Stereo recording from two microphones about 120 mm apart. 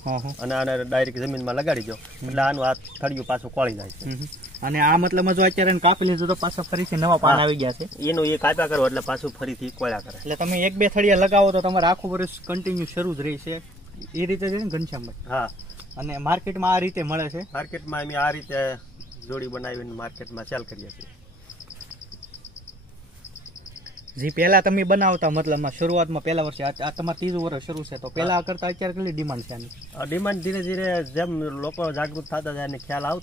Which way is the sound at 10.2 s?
90° right.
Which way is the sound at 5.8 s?
50° right (ahead or behind).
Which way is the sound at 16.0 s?
15° right (ahead or behind).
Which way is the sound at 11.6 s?
40° right (ahead or behind).